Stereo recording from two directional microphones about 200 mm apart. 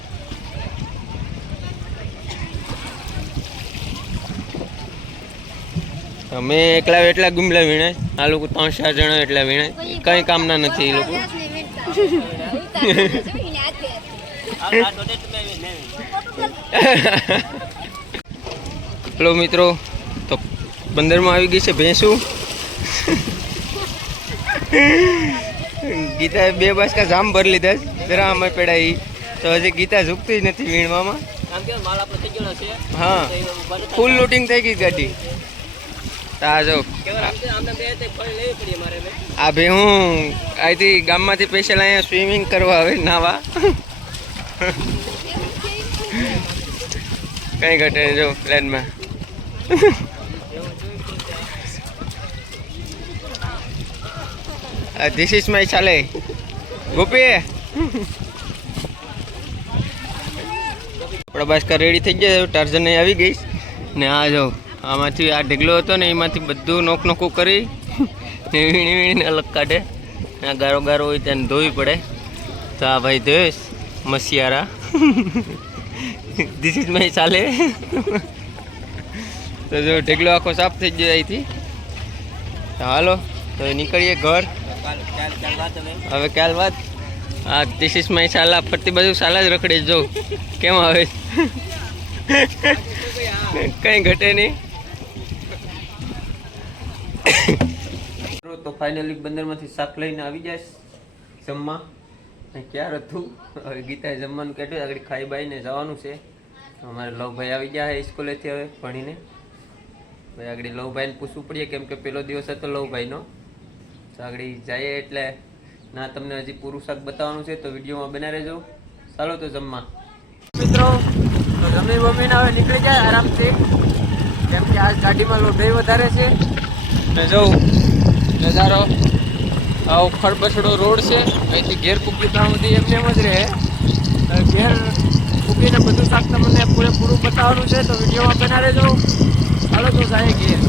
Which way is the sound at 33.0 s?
Centre (ahead or behind).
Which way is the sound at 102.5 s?
15° left (ahead or behind).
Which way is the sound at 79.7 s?
Centre (ahead or behind).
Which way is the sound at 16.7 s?
5° right (ahead or behind).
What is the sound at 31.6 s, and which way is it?
Speech, 30° right (ahead or behind).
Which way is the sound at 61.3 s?
5° right (ahead or behind).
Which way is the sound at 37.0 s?
45° left (ahead or behind).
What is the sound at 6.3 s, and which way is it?
Speech, 5° right (ahead or behind).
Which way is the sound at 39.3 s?
5° left (ahead or behind).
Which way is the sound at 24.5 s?
Centre (ahead or behind).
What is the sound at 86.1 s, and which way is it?
Speech, 5° right (ahead or behind).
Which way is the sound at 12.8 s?
Centre (ahead or behind).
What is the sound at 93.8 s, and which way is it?
A man's voice, 5° right (ahead or behind).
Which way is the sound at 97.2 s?
5° right (ahead or behind).